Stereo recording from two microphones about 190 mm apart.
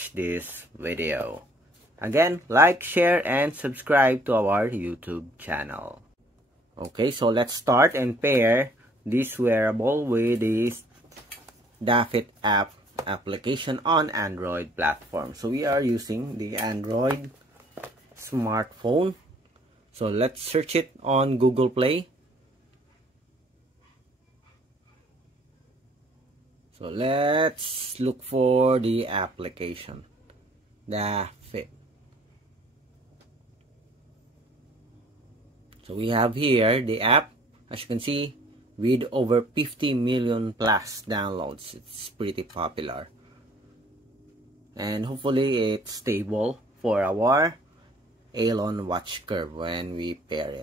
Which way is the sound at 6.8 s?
25° right (ahead or behind).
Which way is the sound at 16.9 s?
20° right (ahead or behind).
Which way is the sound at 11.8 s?
25° right (ahead or behind).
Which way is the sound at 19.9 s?
30° right (ahead or behind).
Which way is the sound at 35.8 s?
30° right (ahead or behind).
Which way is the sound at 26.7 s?
30° right (ahead or behind).